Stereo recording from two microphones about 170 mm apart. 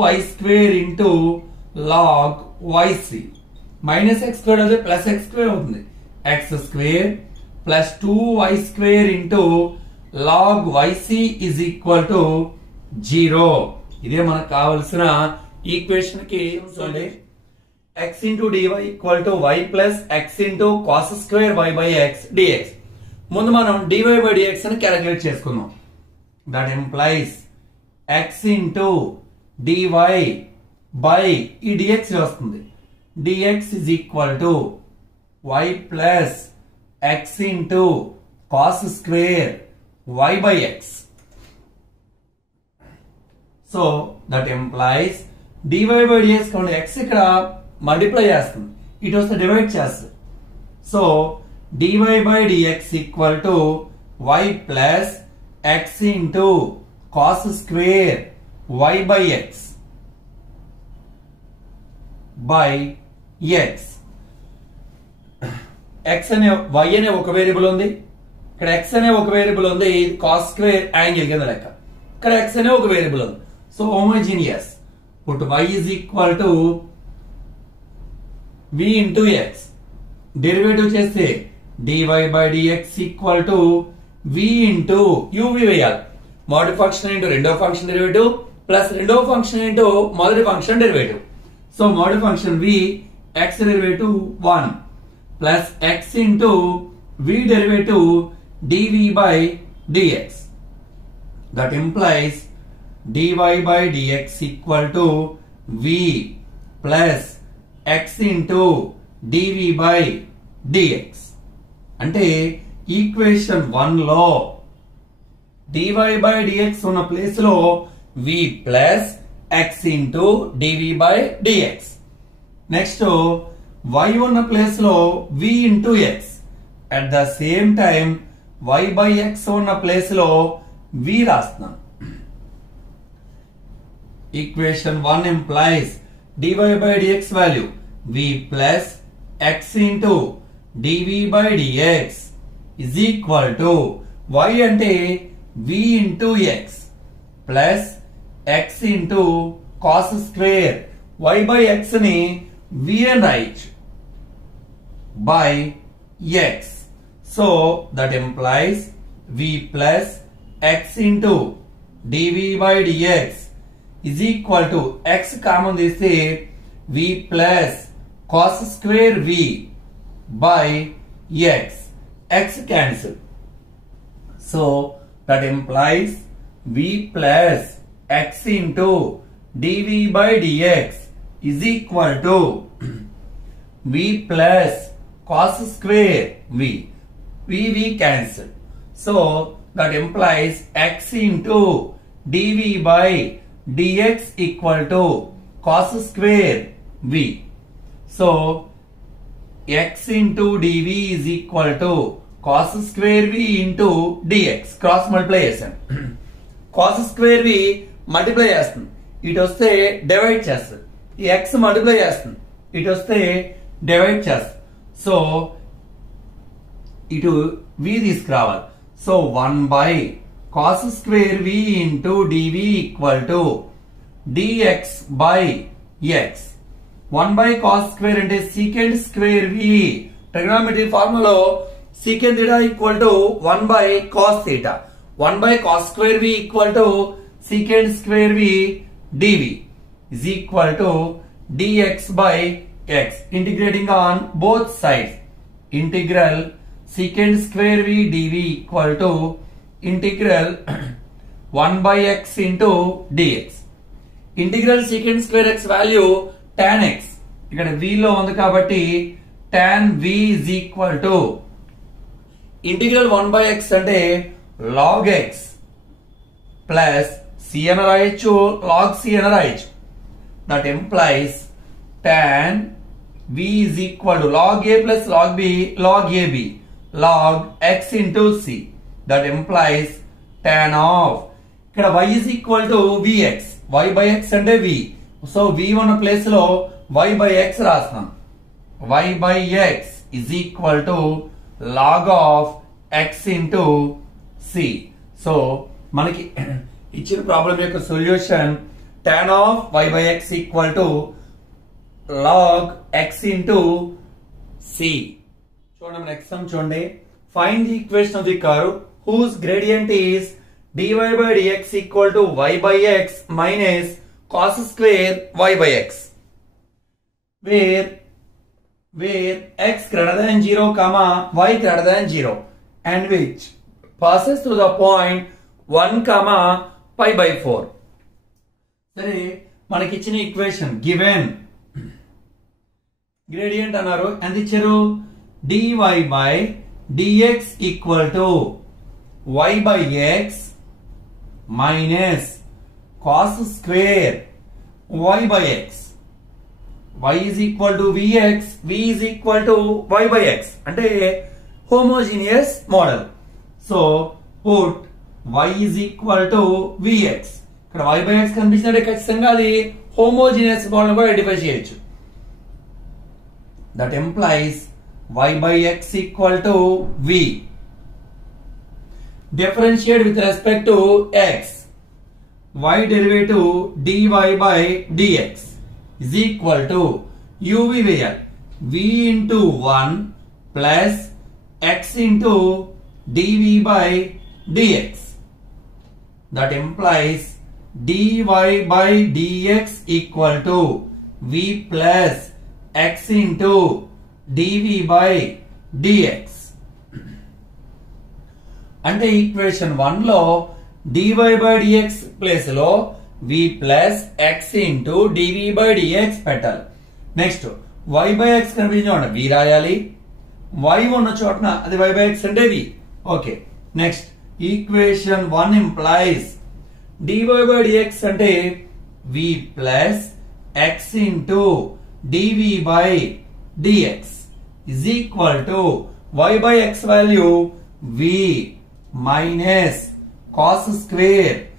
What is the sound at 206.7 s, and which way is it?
A man's voice, 15° left (ahead or behind).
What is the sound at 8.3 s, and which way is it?
Speech, 25° left (ahead or behind).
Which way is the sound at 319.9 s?
35° left (ahead or behind).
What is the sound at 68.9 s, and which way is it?
Speech, 30° left (ahead or behind).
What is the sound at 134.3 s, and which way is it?
Speech, 25° left (ahead or behind).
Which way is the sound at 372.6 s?
25° left (ahead or behind).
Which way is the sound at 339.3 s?
25° left (ahead or behind).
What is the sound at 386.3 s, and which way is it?
A man's voice, 25° left (ahead or behind).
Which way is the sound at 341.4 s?
25° left (ahead or behind).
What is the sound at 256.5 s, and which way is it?
Speech, 15° left (ahead or behind).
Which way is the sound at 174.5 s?
15° left (ahead or behind).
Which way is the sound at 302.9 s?
15° left (ahead or behind).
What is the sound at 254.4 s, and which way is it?
Speech, 15° left (ahead or behind).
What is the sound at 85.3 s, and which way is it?
Speech, 35° left (ahead or behind).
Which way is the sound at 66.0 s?
30° left (ahead or behind).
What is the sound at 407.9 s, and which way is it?
Speech, 30° left (ahead or behind).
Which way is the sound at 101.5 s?
25° left (ahead or behind).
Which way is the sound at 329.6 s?
35° left (ahead or behind).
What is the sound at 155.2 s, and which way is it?
Speech, 20° left (ahead or behind).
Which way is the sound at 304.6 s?
35° left (ahead or behind).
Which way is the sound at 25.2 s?
20° left (ahead or behind).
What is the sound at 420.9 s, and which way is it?
Speech, 25° left (ahead or behind).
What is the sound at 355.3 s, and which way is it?
Speech, 25° left (ahead or behind).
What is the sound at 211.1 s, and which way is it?
Speech, 15° left (ahead or behind).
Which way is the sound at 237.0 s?
10° left (ahead or behind).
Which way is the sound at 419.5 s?
25° left (ahead or behind).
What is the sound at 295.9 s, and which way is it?
Speech, 15° left (ahead or behind).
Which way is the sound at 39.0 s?
20° left (ahead or behind).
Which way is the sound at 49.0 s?
25° left (ahead or behind).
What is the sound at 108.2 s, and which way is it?
Speech, 25° left (ahead or behind).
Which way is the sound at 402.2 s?
35° left (ahead or behind).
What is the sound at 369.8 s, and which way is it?
Speech, 35° left (ahead or behind).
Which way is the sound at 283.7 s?
30° left (ahead or behind).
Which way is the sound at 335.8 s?
25° left (ahead or behind).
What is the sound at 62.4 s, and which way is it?
Speech, 20° left (ahead or behind).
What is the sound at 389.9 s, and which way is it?
A man's voice, 25° left (ahead or behind).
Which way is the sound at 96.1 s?
25° left (ahead or behind).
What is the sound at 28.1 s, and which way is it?
Speech, 25° left (ahead or behind).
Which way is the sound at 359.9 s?
35° left (ahead or behind).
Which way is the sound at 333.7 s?
30° left (ahead or behind).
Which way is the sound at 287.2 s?
15° left (ahead or behind).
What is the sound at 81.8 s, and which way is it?
Speech, 25° left (ahead or behind).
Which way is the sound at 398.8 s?
20° left (ahead or behind).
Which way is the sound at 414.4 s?
25° left (ahead or behind).